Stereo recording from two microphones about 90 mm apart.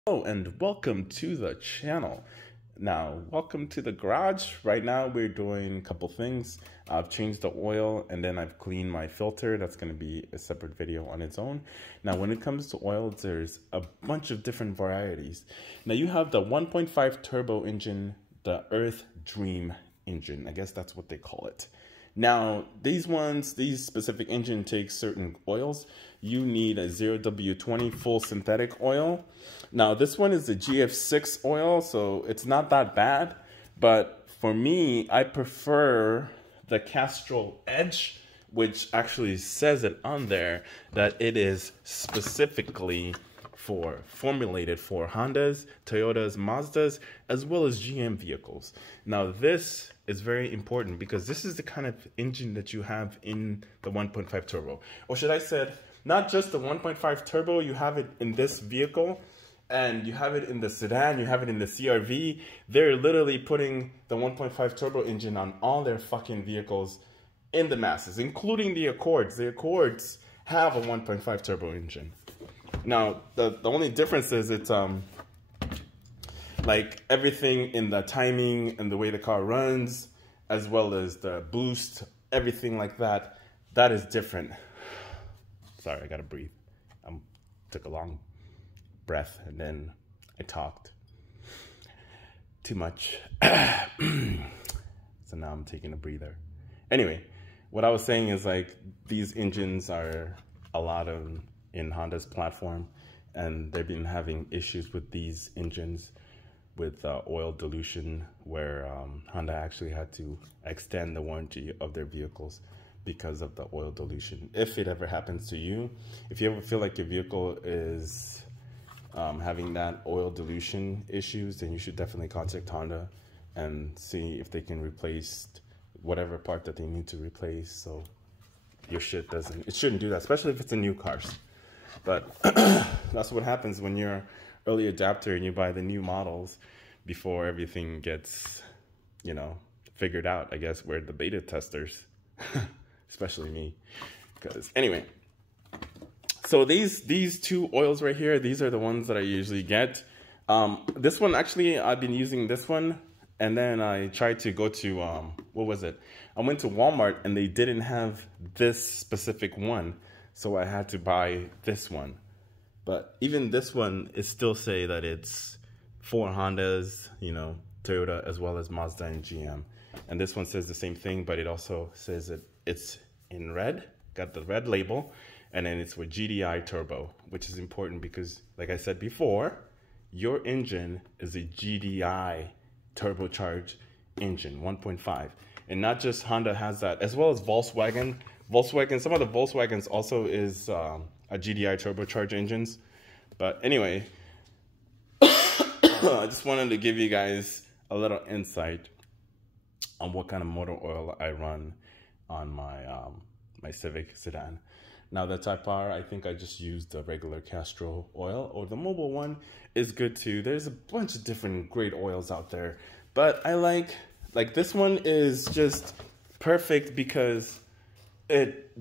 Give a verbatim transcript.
Hello and welcome to the channel. Now, welcome to the garage. Right now we're doing a couple things. I've changed the oil and then I've cleaned my filter. That's going to be a separate video on its own. Now, when it comes to oils, there's a bunch of different varieties. Now, you have the one point five turbo engine, the Earth Dream engine. I guess that's what they call it. Now, these ones, these specific engine takes certain oils. You need a zero W twenty full synthetic oil. Now, this one is the G F six oil, so it's not that bad. But for me, I prefer the Castrol Edge, which actually says it on there that it is specifically for formulated for Hondas, Toyotas, Mazdas, as well as G M vehicles. Now, this is very important because this is the kind of engine that you have in the one point five turbo. Or should I say, not just the one point five turbo, you have it in this vehicle, and you have it in the sedan, you have it in the C R V. They're literally putting the one point five turbo engine on all their fucking vehicles in the masses, including the Accords. The Accords have a one point five turbo engine. Now, the, the only difference is it's um like everything in the timing and the way the car runs, as well as the boost, everything like that, that is different. Sorry, I gotta breathe. I took a long breath and then I talked too much. So now I'm taking a breather. Anyway, what I was saying is like these engines are a lot of in Honda's platform, and they've been having issues with these engines with uh, oil dilution, where um, Honda actually had to extend the warranty of their vehicles because of the oil dilution. If it ever happens to you, if you ever feel like your vehicle is um, having that oil dilution issues, then you should definitely contact Honda and see if they can replace whatever part that they need to replace, so your shit doesn't, it shouldn't do that, especially if it's a new cars. But that's what happens when you're early adapter and you buy the new models before everything gets, you know, figured out. I guess we're the beta testers, especially me. Because anyway, so these these two oils right here, these are the ones that I usually get. Um, this one, actually, I've been using this one, and then I tried to go to, um, what was it? I went to Walmart and they didn't have this specific one. So I had to buy this one. But even this one is still say that it's for Hondas, you know, Toyota, as well as Mazda and G M. And this one says the same thing, but it also says that it's in red, got the red label, and then it's with G D I turbo, which is important because, like I said before, your engine is a G D I turbocharged engine, one point five. And not just Honda has that, as well as Volkswagen. Volkswagen, some of the Volkswagens also is um, a G D I turbocharged engines. But anyway, I just wanted to give you guys a little insight on what kind of motor oil I run on my um, my Civic sedan. Now the Type R, I think I just used the regular Castrol oil, or the mobile one is good too. There's a bunch of different great oils out there, but I like, like this one is just perfect because it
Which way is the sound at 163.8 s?
25° left (ahead or behind).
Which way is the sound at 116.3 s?
35° left (ahead or behind).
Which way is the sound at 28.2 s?
35° left (ahead or behind).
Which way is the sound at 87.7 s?
20° left (ahead or behind).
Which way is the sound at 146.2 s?
25° left (ahead or behind).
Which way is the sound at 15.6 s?
90° left.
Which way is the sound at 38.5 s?
35° left (ahead or behind).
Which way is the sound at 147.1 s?
10° left (ahead or behind).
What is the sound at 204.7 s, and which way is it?
Speech, 45° left (ahead or behind).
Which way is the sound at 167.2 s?
35° left (ahead or behind).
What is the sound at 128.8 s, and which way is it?
Speech, 25° left (ahead or behind).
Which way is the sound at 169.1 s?
35° left (ahead or behind).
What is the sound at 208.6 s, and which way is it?
Speech, 40° left (ahead or behind).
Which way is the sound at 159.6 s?
15° left (ahead or behind).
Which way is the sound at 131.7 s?
35° left (ahead or behind).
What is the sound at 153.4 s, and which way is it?
Speech, 25° left (ahead or behind).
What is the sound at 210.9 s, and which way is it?
Speech, 40° left (ahead or behind).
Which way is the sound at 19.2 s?
30° left (ahead or behind).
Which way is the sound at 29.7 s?
55° left (ahead or behind).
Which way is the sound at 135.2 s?
25° left (ahead or behind).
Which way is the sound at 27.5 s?
45° left (ahead or behind).